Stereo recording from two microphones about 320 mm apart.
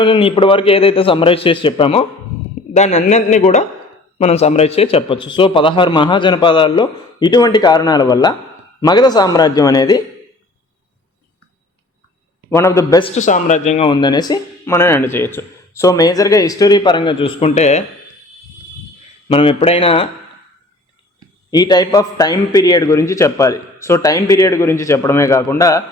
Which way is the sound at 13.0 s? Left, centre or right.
Left.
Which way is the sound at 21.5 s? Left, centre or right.
Centre.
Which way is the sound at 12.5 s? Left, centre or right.
Centre.